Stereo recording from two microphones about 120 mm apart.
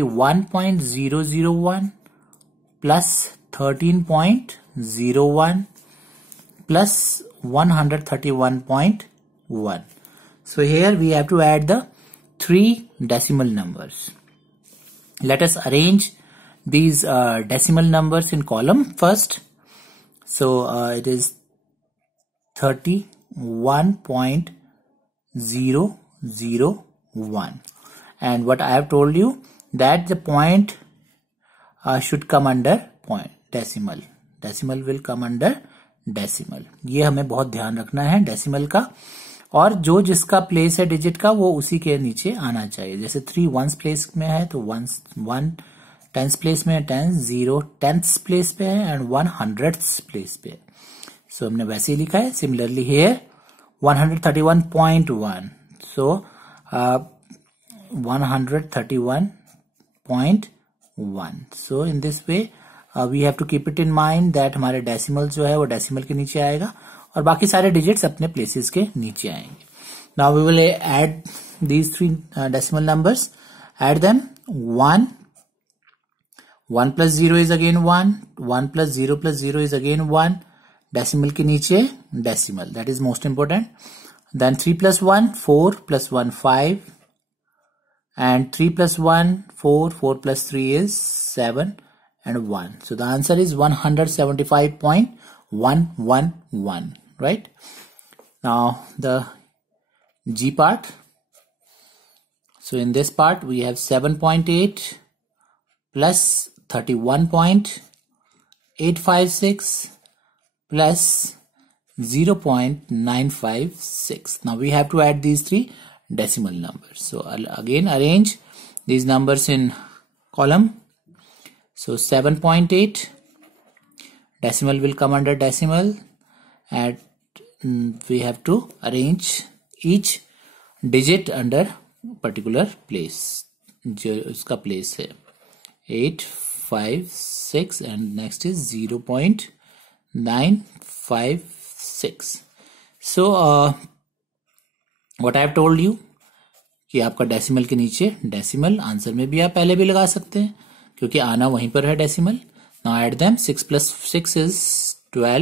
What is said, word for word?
one point zero zero one plus thirteen point zero one plus one hundred thirty-one point one. So here we have to add the three decimal numbers. Let us arrange these uh, decimal numbers in column first. So uh, it is thirty-one point zero zero one, and what I have told you that the point uh, should come under point decimal. Decimal will come under decimal. ये हमें बहुत ध्यान रखना है decimal का, और जो जिसका प्लेस है डिजिट का वो उसी के नीचे आना चाहिए. जैसे थ्री वंस प्लेस में है तो वंस वन, टेंस प्लेस में है टेंस, जीरो टेंथ्स प्लेस पे है एंड वन हंड्रेड्स प्लेस पे. सो हमने वैसे ही लिखा है. Similarly here one hundred thirty-one point one. So uh, one hundred thirty-one point one. So in this way uh, we have to keep it in mind that हमारे decimal जो है वो decimal के नीचे आएगा और बाकी सारे डिजिट्स अपने प्लेसेस के नीचे आएंगे. Now we will add these three uh, decimal numbers. Add them. one. one plus zero is again one. one plus zero plus zero is again one. Decimal के नीचे decimal, that is most important. Then three plus one, four plus one, five, and three plus one, four, four plus three is seven, and one. So the answer is one hundred seventy-five point one one one, right? Now the G part. So in this part we have seven point eight plus thirty-one point eight five six plus zero point nine five six. Now we have to add these three decimal numbers. So I'll again arrange these numbers in column. So seven point eight, decimal will come under decimal, and we have to arrange each digit under particular place. जो उसका place है eight five six and next is zero point nine five six. So uh, what I have told you कि आपका decimal के नीचे decimal. Answer में भी आप पहले भी लगा सकते हैं क्योंकि आना वहीं पर है decimal. Now add them. six plus six is twelve.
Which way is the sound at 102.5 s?
45° right (ahead or behind).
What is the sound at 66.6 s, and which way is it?
Speech, 20° right (ahead or behind).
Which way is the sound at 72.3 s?
30° right (ahead or behind).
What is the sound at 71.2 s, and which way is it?
Speech, 30° right (ahead or behind).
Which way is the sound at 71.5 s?
15° right (ahead or behind).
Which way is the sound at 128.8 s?
40° right (ahead or behind).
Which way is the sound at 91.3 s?
25° right (ahead or behind).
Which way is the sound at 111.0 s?
45° right (ahead or behind).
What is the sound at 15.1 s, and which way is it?
Speech, 15° right (ahead or behind).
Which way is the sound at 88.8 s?
25° right (ahead or behind).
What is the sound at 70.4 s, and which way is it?
Speech, 45° right (ahead or behind).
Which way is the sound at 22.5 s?
20° right (ahead or behind).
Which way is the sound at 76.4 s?
30° right (ahead or behind).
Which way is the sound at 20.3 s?
20° right (ahead or behind).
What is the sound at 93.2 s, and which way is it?
Speech, 40° right (ahead or behind).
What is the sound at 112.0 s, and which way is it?
Speech, 50° right (ahead or behind).